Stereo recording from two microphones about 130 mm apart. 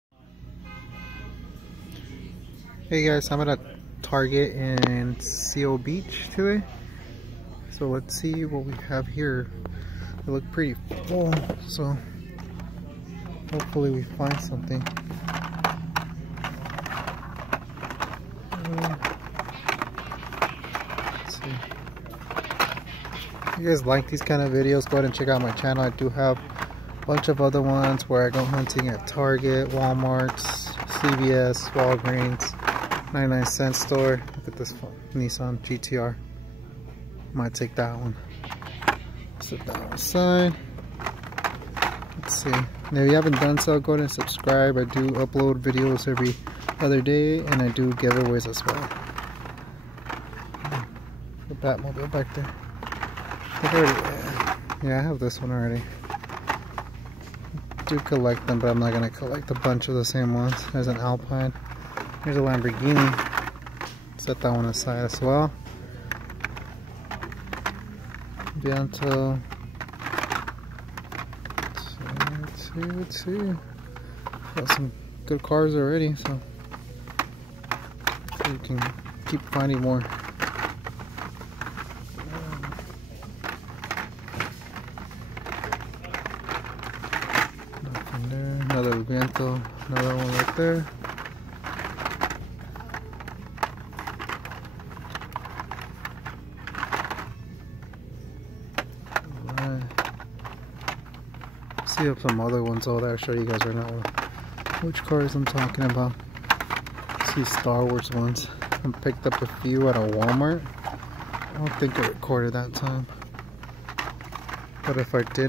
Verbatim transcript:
Hey guys, I'm at a Target in Seal Beach today. So let's see what we have here. They look pretty full, so hopefully we find something. Uh, let's see. If you guys like these kind of videos, go ahead and check out my channel. I do have a bunch of other ones where I go hunting at Target, Walmart's, C V S, Walgreens, ninety-nine cent store. Look at this Nissan G T R. Might take that one. Sit down aside. Let's see. Now, if you haven't done so, go ahead and subscribe. I do upload videos every other day, and I do giveaways as well. The Batmobile back there. I think I already, yeah, I have this one already. I do collect them, but I'm not gonna collect a bunch of the same ones. There's an Alpine. Here's a Lamborghini. Set that one aside as well. Bianto. Let's see, let's see, let's see. Got some good cars already, so you can keep finding more. Nothing there. Another Bianto. Another one right there. See up some other ones over there. I'll show you guys right now which cars I'm talking about. See Star Wars ones. I picked up a few at a Walmart. I don't think I recorded that time, but if I did,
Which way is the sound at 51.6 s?
40° left (ahead or behind).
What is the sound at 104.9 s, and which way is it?
Speech, 35° left (ahead or behind).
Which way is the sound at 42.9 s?
35° left (ahead or behind).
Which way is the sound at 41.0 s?
15° right (ahead or behind).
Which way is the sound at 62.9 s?
10° right (ahead or behind).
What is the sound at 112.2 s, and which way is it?
Speech, 35° left (ahead or behind).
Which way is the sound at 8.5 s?
40° left (ahead or behind).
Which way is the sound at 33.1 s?
25° left (ahead or behind).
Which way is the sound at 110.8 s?
10° right (ahead or behind).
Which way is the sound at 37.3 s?
25° left (ahead or behind).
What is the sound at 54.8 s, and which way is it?
Speech, 25° left (ahead or behind).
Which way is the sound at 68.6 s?
40° left (ahead or behind).